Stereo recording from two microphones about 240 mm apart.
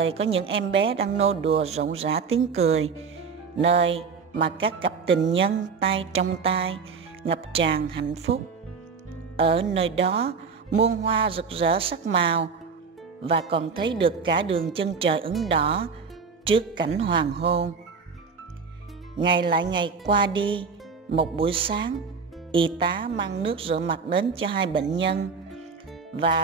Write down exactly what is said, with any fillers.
Có những em bé đang nô đùa rộn rã tiếng cười, nơi mà các cặp tình nhân tay trong tay ngập tràn hạnh phúc. Ở nơi đó muôn hoa rực rỡ sắc màu, và còn thấy được cả đường chân trời ửng đỏ trước cảnh hoàng hôn. Ngày lại ngày qua đi. Một buổi sáng, y tá mang nước rửa mặt đến cho hai bệnh nhân, và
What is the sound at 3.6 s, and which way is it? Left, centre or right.
Speech, right.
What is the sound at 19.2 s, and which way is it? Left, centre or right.
A woman's voice, centre.